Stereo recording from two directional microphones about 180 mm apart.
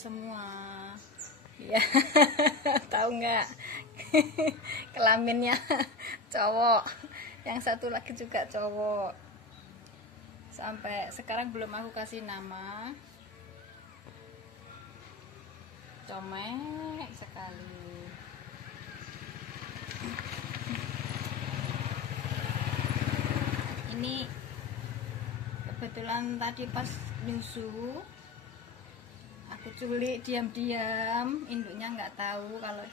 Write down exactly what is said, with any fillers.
semua ya. Tahu nggak kelaminnya cowok, yang satu lagi juga cowok. Sampai sekarang belum aku kasih nama. Comek sekali. Ini kebetulan tadi pas nyusu aku culik diam-diam, induknya nggak tahu kalau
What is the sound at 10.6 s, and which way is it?
A woman's voice, 40° right (ahead or behind).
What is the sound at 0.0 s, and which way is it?
Music, 40° right (ahead or behind).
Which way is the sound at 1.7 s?
55° right (ahead or behind).